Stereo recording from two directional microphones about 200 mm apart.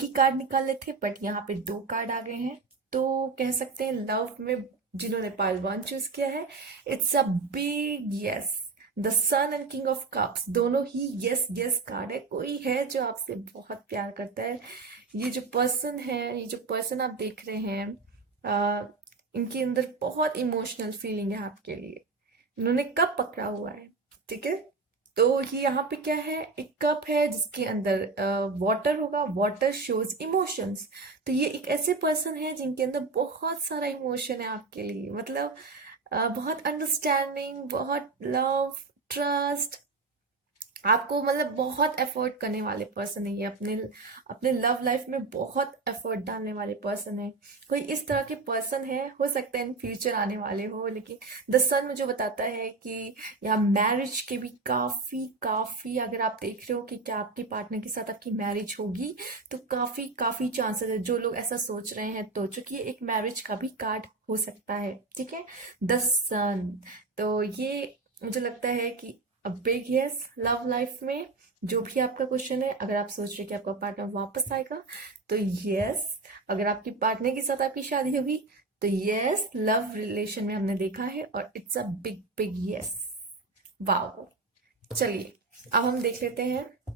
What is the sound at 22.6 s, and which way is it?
Speech, 55° right (ahead or behind).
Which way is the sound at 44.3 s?
45° right (ahead or behind).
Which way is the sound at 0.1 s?
45° right (ahead or behind).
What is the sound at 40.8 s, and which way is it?
Speech, 50° right (ahead or behind).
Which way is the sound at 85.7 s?
50° right (ahead or behind).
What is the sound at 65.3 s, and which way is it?
Speech, 40° right (ahead or behind).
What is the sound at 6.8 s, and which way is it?
A woman's voice, 50° right (ahead or behind).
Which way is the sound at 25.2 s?
50° right (ahead or behind).